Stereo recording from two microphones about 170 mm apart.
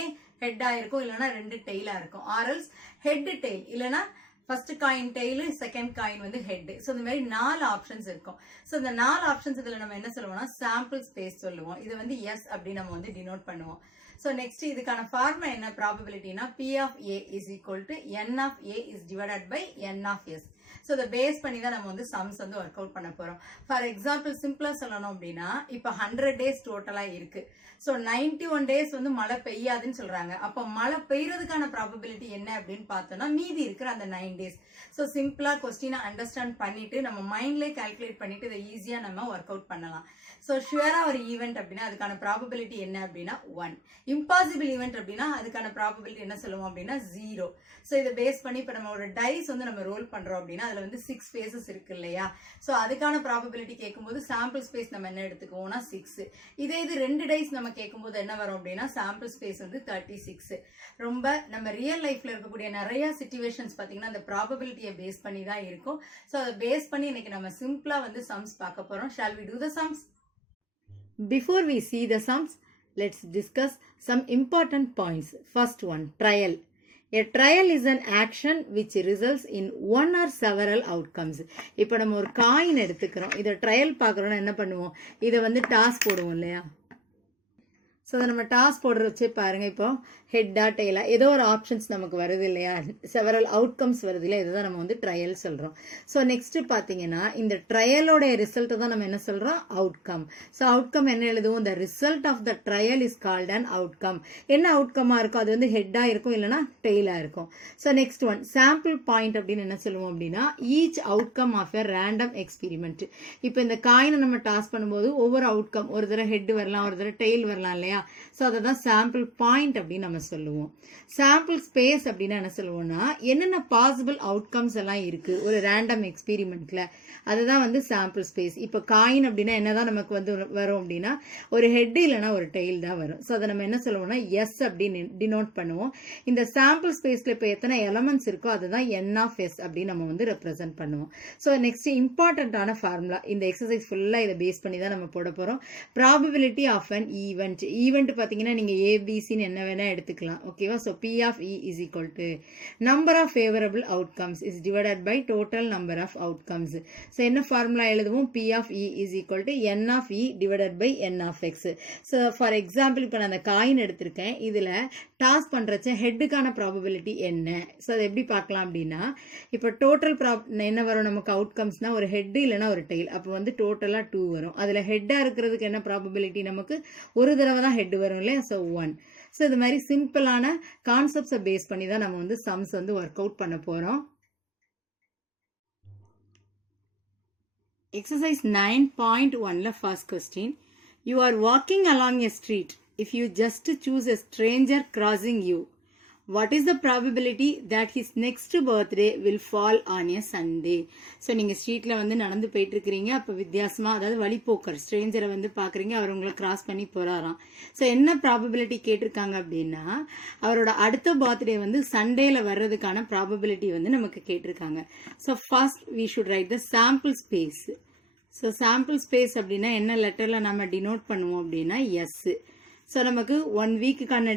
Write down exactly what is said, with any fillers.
ஹெட்டா இருக்கும், இல்லைன்னா ரெண்டு டெய்லா இருக்கும். ஆர்எல்ஸ் ஹெட் டெய்ல், இல்லைன்னா first coin tail, second coin வந்து ஹெட். ஸோ இந்த மாதிரி நாலு ஆப்ஷன்ஸ் இருக்கும். ஸோ இந்த நாலு ஆப்ஷன்ஸ் இதுல நம்ம என்ன சொல்லுவோம்னா சாம்பிள் ஸ்பேஸ் சொல்லுவோம். இது வந்து எஸ் அப்படின்னு நம்ம வந்து டினோட் பண்ணுவோம். ஸோ நெக்ஸ்ட் இதுக்கான ஃபார்முலா என்ன ப்ராபபிலிட்டினா P of A is equal to N of A is divided by N of S. So இதை பேஸ் பண்ணி தான் நம்ம வந்து சம்ஸ் வந்து ஒர்க் அவுட் பண்ண போறோம். ஃபார் எக்ஸாம்பிள் சிம்பிளா சொல்லணும் அப்படின்னா இப்போ ஹண்ட்ரட் டேஸ் டோட்டலா இருக்கு. ஸோ நைன்டி ஒன் டேஸ் வந்து மழை பெய்யாதுன்னு சொல்றாங்க. அப்போ மழை பெய்யறதுக்கான ப்ராபபிலிட்டி என்ன அப்படின்னு பார்த்தோம்னா மீதி இருக்கிற அந்த நைன் டேஸ். ஸோ சிம்பிளா கொஸ்டினை அண்டர்ஸ்டாண்ட் பண்ணிட்டு நம்ம மைண்ட்லேயே கால்குலேட் பண்ணிட்டு இதை ஈஸியா நம்ம ஒர்க் அவுட் பண்ணலாம். ஸோ ஷுவரா ஒரு ஈவெண்ட் அப்படின்னா அதுக்கான ப்ராபபிலிட்டி என்ன அப்படின்னா ஒன். இம்பாசிபிள் ஈவெண்ட் அப்படின்னா அதுக்கான ப்ராபபிலிட்டி என்ன சொல்லுவோம் அப்படின்னா ஜீரோ. ஸோ இதை பேஸ் பண்ணி இப்போ நம்ம ஒரு டைஸ் வந்து நம்ம ரோல் பண்றோம் அப்படின்னா அதுல வந்து சிக்ஸ் ஸ்பேசஸ் இருக்கு இல்லையா. ஸோ அதுக்கான ப்ராபபிலிட்டி கேட்கும்போது சாம்பிள் ஸ்பேஸ் நம்ம என்ன எடுத்துக்குவோம்னா சிக்ஸ். இதே இது ரெண்டு டைஸ் நம்ம கேட்கும்போது என்ன வரும் அப்படின்னா சாம்பிள் ஸ்பேஸ் வந்து தேர்ட்டி சிக்ஸ். ரொம்ப நம்ம ரியல் லைஃப்ல இருக்கக்கூடிய நிறைய சிச்சுவேஷன்ஸ் பாத்தீங்கன்னா அந்த ப்ராபபிலிட்டியை பேஸ் பண்ணி தான் இருக்கும். ஸோ அதை பேஸ் பண்ணி இன்னைக்கு நம்ம சிம்பிளா வந்து சம்ஸ் பார்க்க போறோம். Shall we to the sums? Before we see the sums, let's discuss some important points. First one, trial. A trial is an action which results in one or several outcomes. இப்போ நம்ம ஒரு coin எடுத்துக்கிறோம், இதை trial பார்க்குறோம்னா என்ன பண்ணுவோம், இதை வந்து toss போடுவோம் இல்லையா. ஸோ அதை நம்ம டாஸ் போடுற வச்சு பாருங்க, இப்போ ஹெட்டா டெய்லா ஏதோ ஒரு ஆப்ஷன்ஸ் நமக்கு வருது இல்லையா, செவரல் அவுட்கம்ஸ் வருது இல்லையா, இதுதான் நம்ம வந்து ட்ரையல் சொல்கிறோம். ஸோ நெக்ஸ்ட் பார்த்தீங்கன்னா இந்த ட்ரையலோட ரிசல்ட்டை தான் நம்ம என்ன சொல்கிறோம் அவுட்கம். ஸோ அவுட்கம் என்ன எழுதுவோம், the result of the trial is called and outcome. என்ன அவுட்கமாக இருக்கும், அது வந்து ஹெட்டாக இருக்கும் இல்லைனா டெய்லாக இருக்கும். So next one sample point அப்படின்னு என்ன சொல்லுவோம் அப்படின்னா each outcome of a random experiment. இப்போ இந்த காயினை நம்ம டாஸ் பண்ணும்போது ஒவ்வொரு அவுட்கம், ஒரு தடவை ஹெட் வரலாம், ஒரு தடவை டெய்ல் வரலாம் இல்லையா. ஸோ அதை தான் சாம்பிள் பாயிண்ட் அப்படின்னு நம்ம சொல்லுவோம். சாம்பிள் ஸ்பேஸ் அப்படின்னா என்ன சொல்லுவோம்னா என்னென்ன பாசிபிள் அவுட்கம்ஸ் எல்லாம் இருக்கு ஒரு ரேண்டம் எக்ஸ்பெரிமெண்ட்ல, அதுதான் வந்து சாம்பிள் ஸ்பேஸ். இப்போ காயின் அப்படின்னா என்னதான் நமக்கு வந்து வரும் அப்படின்னா ஒரு ஹெட் இல்லைன்னா ஒரு டெய்ல் தான் வரும். ஸோ அதை நம்ம என்ன சொல்லுவோம்னா எஸ் அப்படின்னு டினோட் பண்ணுவோம். இந்த சாம்பிள் ஸ்பேஸ்ல இப்போ எத்தனை எலமெண்ட்ஸ் இருக்கோ அதுதான் என் ஆஃப் எஸ் அப்படின்னு நம்ம வந்து ரெப்ரசென்ட் பண்ணுவோம். ஸோ நெக்ஸ்ட் இம்பார்ட்டன்டான ஃபார்முலா, இந்த எக்ஸசைஸ் ஃபுல்லா இதை பேஸ் பண்ணி தான் நம்ம போட போறோம். Probability of an event. Event பார்த்தீங்கன்னா நீங்க ஏபிசின்னு என்ன வேணா எடுத்துக்கலாம், ஓகேவா. So P of E is equal to number of favourable outcomes is divided by total number of outcomes. So என்ன ஃபார்முலா எழுதுவோம், P of E is equal to N of E divided by N of X. So for example இப்போ நான் அந்த coin எடுத்திருக்கேன், இதுல toss பண்றச்ச ஹெட்டுக்கான probability என்ன. So அதை எப்படி பார்க்கலாம் அப்படின்னா இப்போ டோட்டல் ப்ராப் என்ன வரும் நமக்கு அவுட்கம்ஸ்னா ஒரு ஹெட் இல்லைன்னா ஒரு டெய்ல். அப்போ வந்து டோட்டலா டூ வரும். அதுல ஹெட்டா இருக்கிறதுக்கு என்ன ப்ராபபிலிட்டி, நமக்கு ஒரு தடவை தான் ஹெட் வரும் இல்லையா. So one. ஸோ இது மாதிரி சிம்பிளான கான்செப்ட்ஸை பேஸ் பண்ணி தான் நம்ம வந்து சம்ஸ் வந்து ஒர்க் அவுட் பண்ண போறோம். Exercise nine point one la first question. You are walking along a street. If you just choose a stranger crossing you, what is the probability that his next birthday will fall on a Sunday? So நீங்க ஸ்ட்ரீட்ல வந்து நடந்து போயிட்டு இருக்கீங்க, அப்ப வித்தியாசமா அதாவது வழிபோக்கர் ஸ்ட்ரேஞ்சரை வந்து பாக்குறீங்க, அவர் உங்களை கிராஸ் பண்ணி போறாராம். ஸோ என்ன ப்ராபபிலிட்டி கேட்டிருக்காங்க அப்படின்னா அவரோட அடுத்த பர்த்டே வந்து சண்டேல வர்றதுக்கான ப்ராபபிலிட்டி வந்து நமக்கு கேட்டிருக்காங்க. So first we should right the sample space. So sample space அப்படின்னா என்ன லெட்டர்ல நம்ம டினோட் பண்ணுவோம் அப்படின்னா எஸ். ஸோ நமக்கு ஒன் வீக்குக்கான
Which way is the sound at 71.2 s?
55° right (ahead or behind).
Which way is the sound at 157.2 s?
55° right (ahead or behind).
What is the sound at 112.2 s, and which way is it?
Speech, 50° right (ahead or behind).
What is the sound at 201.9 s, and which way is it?
A woman's voice, 30° right (ahead or behind).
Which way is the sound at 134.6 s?
50° right (ahead or behind).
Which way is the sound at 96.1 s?
70° right (ahead or behind).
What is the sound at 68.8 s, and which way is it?
A woman's voice, centre (ahead or behind).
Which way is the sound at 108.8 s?
55° right (ahead or behind).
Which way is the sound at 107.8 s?
65° right (ahead or behind).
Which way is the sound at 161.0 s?
50° right (ahead or behind).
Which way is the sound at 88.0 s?
60° right (ahead or behind).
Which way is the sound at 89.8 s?
55° right (ahead or behind).